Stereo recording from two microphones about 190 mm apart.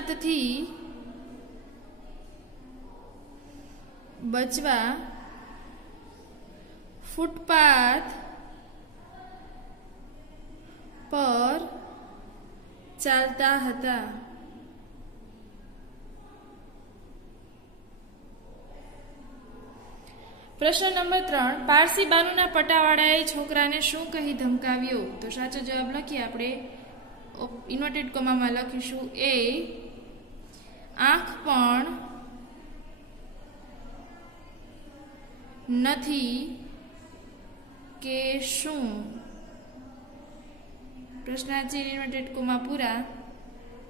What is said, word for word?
થી બચવા ફૂટપાથ પર ચાલતા હતા. પ્રશ્ન નંબર ત્રણ, પારસી બાનુના પટાવાળાએ છોકરાને શું કહી ધમકાવ્યો? તો સાચો જવાબ લખીએ આપણે, ઇન્વર્ટેડ કોમામાં લખીશું એ આંખ પણ નથી કે શું? પ્રશ્નાર્થ ઇન્વર્ટેડ કોમા પૂરા.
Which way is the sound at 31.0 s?
50° right (ahead or behind).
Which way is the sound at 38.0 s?
45° right (ahead or behind).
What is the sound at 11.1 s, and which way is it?
A woman's voice, 40° right (ahead or behind).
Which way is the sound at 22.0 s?
30° right (ahead or behind).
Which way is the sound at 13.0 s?
40° right (ahead or behind).